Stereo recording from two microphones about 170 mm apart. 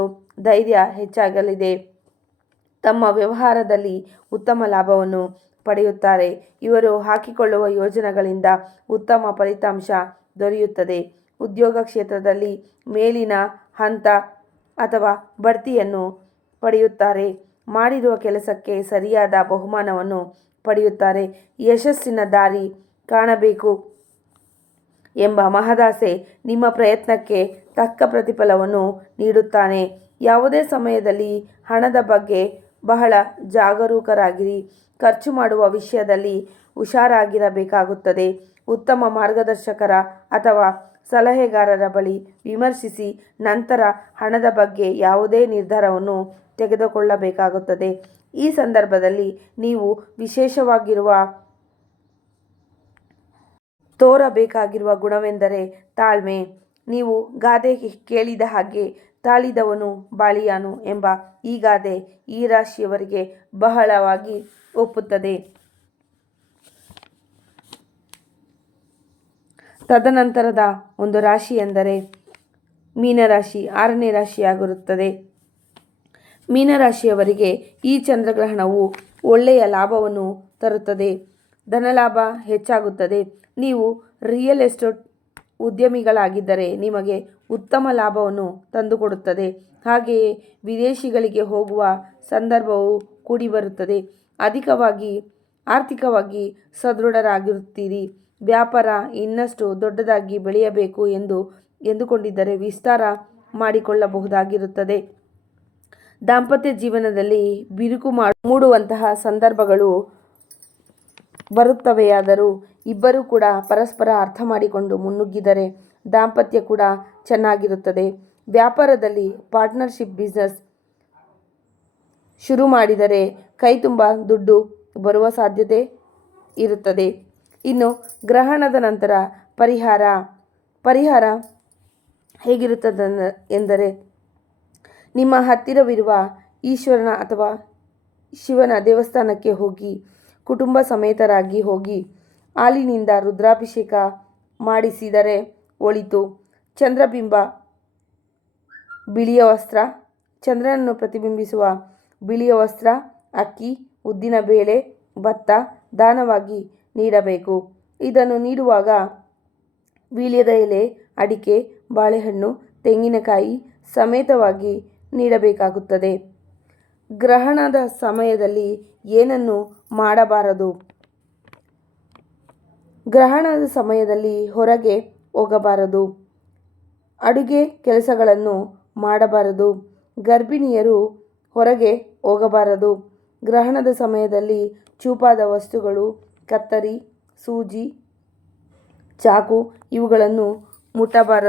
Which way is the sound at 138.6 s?
20° left (ahead or behind).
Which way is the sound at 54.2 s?
55° left (ahead or behind).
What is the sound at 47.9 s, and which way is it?
A woman's voice, 5° left (ahead or behind).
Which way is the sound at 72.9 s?
5° left (ahead or behind).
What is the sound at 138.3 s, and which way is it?
A woman's voice, centre (ahead or behind).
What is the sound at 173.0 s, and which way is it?
A woman's voice, 20° left (ahead or behind).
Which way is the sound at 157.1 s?
20° left (ahead or behind).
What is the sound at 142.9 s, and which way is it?
A woman's voice, 20° left (ahead or behind).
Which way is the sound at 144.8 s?
Centre (ahead or behind).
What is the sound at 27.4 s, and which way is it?
A woman's voice, 50° left (ahead or behind).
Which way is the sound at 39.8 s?
50° left (ahead or behind).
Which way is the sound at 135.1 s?
20° left (ahead or behind).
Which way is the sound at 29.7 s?
10° left (ahead or behind).